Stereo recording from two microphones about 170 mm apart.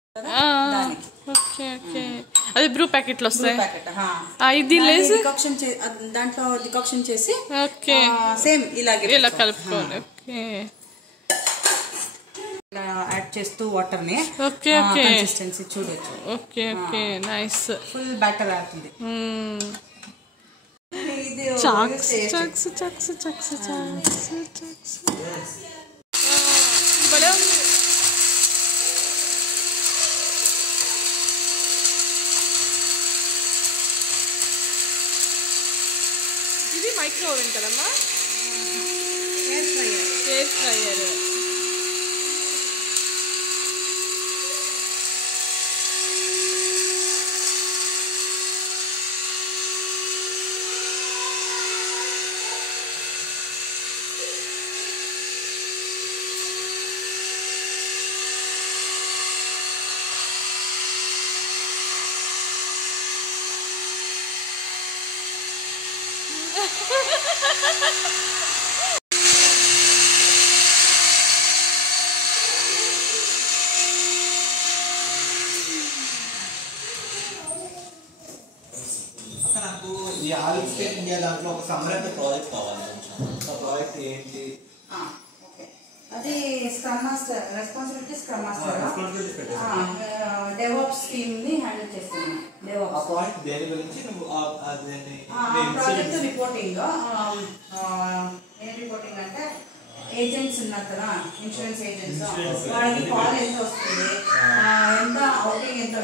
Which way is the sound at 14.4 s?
5° left (ahead or behind).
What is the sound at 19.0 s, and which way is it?
Speech, centre (ahead or behind).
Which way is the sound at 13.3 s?
75° right (ahead or behind).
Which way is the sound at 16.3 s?
Centre (ahead or behind).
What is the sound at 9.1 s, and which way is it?
Speech, centre (ahead or behind).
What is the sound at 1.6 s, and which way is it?
Speech, 5° left (ahead or behind).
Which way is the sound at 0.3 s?
5° left (ahead or behind).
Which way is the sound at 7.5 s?
5° left (ahead or behind).